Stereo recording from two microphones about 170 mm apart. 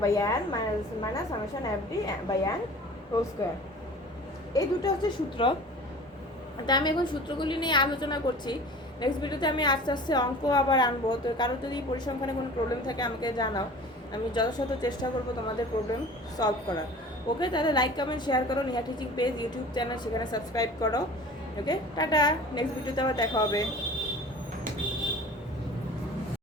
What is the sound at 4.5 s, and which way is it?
A woman's voice, 25° left (ahead or behind).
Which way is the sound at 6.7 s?
25° left (ahead or behind).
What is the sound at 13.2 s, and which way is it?
A woman's voice, 25° left (ahead or behind).